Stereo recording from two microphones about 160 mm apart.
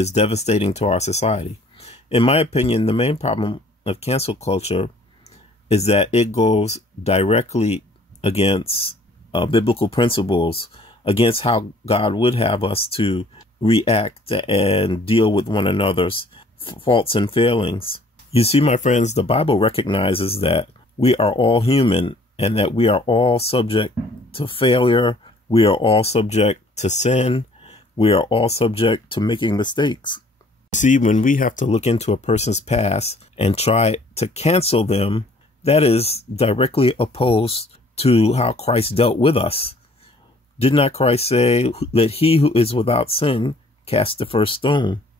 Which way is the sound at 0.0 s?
45° left (ahead or behind).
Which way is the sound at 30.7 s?
50° left (ahead or behind).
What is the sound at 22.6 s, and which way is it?
Speech, 35° left (ahead or behind).